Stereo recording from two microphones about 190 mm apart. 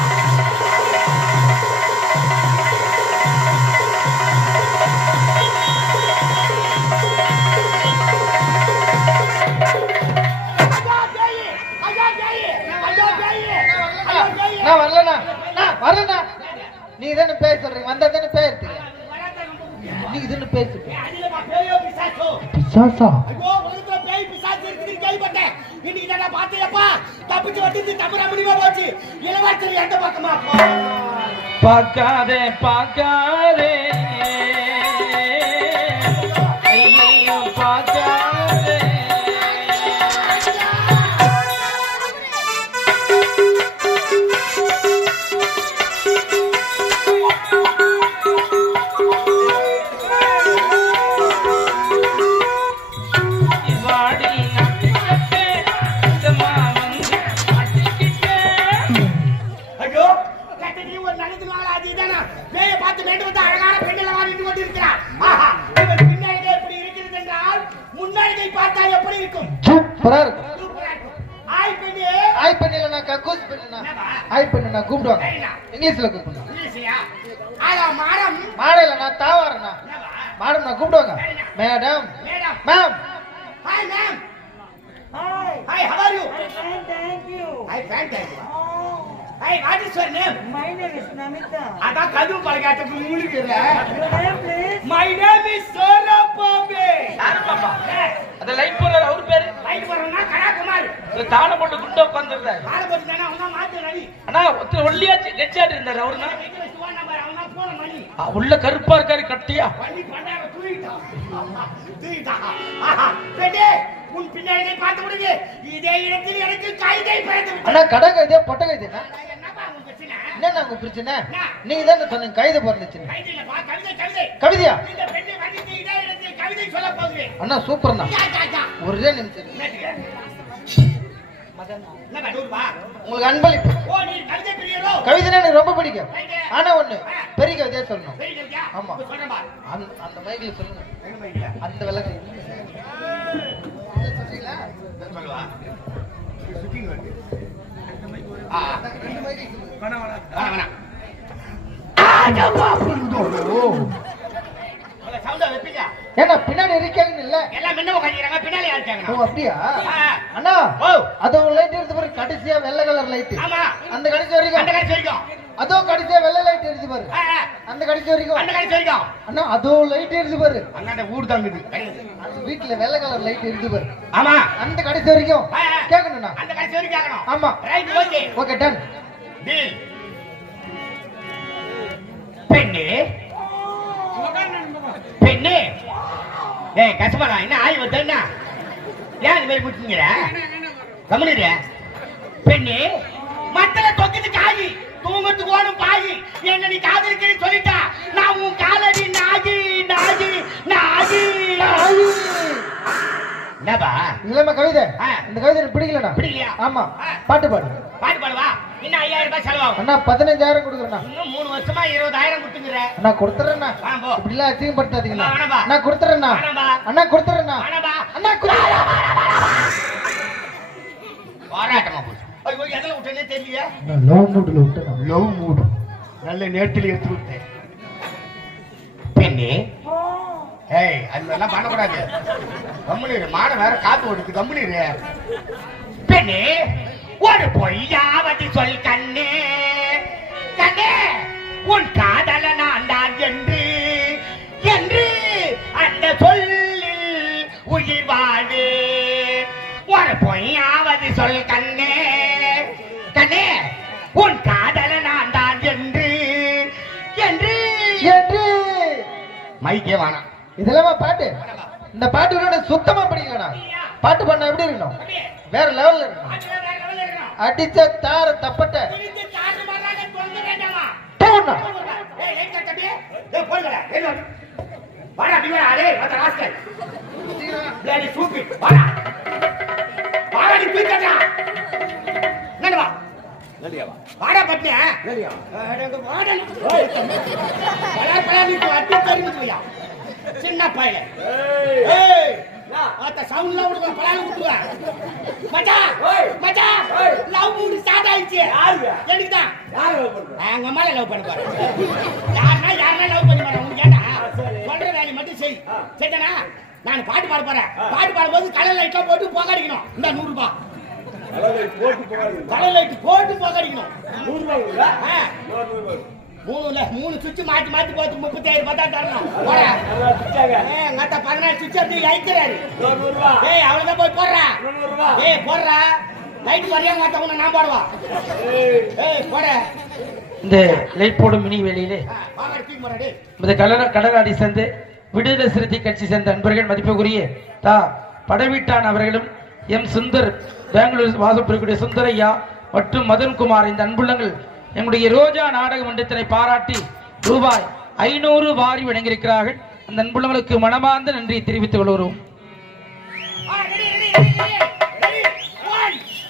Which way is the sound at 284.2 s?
15° right (ahead or behind).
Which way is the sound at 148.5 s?
Centre (ahead or behind).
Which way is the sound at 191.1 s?
Centre (ahead or behind).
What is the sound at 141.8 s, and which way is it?
A man's voice, 5° right (ahead or behind).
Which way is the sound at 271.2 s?
5° right (ahead or behind).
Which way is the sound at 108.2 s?
5° right (ahead or behind).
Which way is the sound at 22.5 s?
5° right (ahead or behind).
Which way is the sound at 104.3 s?
5° right (ahead or behind).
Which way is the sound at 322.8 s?
40° right (ahead or behind).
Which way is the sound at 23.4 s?
25° right (ahead or behind).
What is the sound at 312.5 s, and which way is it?
A man's voice, 25° right (ahead or behind).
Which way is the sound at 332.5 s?
25° right (ahead or behind).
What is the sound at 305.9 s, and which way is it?
A woman's voice, 25° right (ahead or behind).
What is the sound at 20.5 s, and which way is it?
Music, 5° right (ahead or behind).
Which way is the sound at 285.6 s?
20° right (ahead or behind).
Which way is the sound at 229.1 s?
Centre (ahead or behind).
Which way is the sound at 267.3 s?
5° right (ahead or behind).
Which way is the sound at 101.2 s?
Centre (ahead or behind).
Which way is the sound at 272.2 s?
20° right (ahead or behind).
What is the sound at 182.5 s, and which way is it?
A man's voice, centre (ahead or behind).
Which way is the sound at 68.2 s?
20° right (ahead or behind).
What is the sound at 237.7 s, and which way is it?
Music, centre (ahead or behind).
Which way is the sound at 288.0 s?
25° right (ahead or behind).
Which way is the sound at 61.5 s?
20° right (ahead or behind).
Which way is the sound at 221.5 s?
Centre (ahead or behind).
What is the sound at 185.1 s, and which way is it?
A man's voice, centre (ahead or behind).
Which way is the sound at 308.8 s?
25° right (ahead or behind).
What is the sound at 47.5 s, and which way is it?
Music, 5° right (ahead or behind).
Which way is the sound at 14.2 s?
5° right (ahead or behind).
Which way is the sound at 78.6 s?
5° right (ahead or behind).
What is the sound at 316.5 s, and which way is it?
A man's voice, 25° right (ahead or behind).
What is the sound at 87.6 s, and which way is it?
A woman's voice, 20° right (ahead or behind).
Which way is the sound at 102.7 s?
15° right (ahead or behind).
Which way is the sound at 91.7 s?
10° right (ahead or behind).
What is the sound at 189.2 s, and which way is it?
A man's voice, 5° right (ahead or behind).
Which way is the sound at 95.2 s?
5° right (ahead or behind).